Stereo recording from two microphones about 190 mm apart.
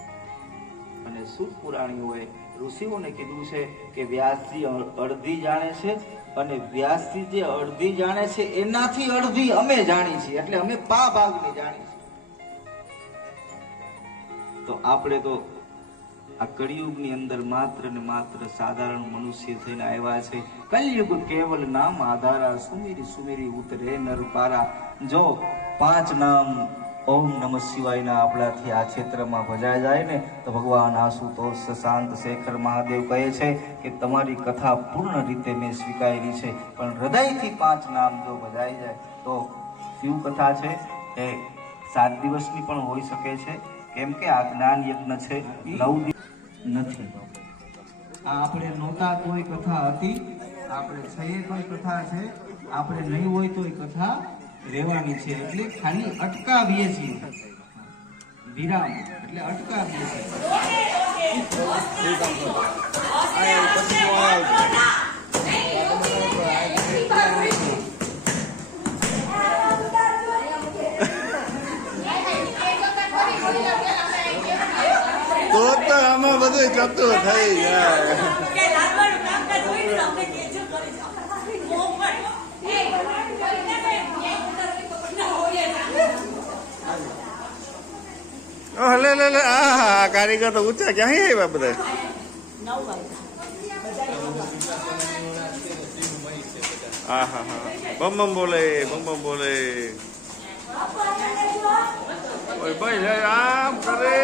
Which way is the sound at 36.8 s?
25° right (ahead or behind).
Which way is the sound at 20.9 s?
65° right (ahead or behind).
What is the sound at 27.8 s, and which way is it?
A man's voice, 65° right (ahead or behind).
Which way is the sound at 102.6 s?
Centre (ahead or behind).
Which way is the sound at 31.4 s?
20° right (ahead or behind).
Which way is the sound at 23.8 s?
65° right (ahead or behind).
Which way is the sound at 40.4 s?
15° right (ahead or behind).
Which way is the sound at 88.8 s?
10° right (ahead or behind).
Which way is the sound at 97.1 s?
10° right (ahead or behind).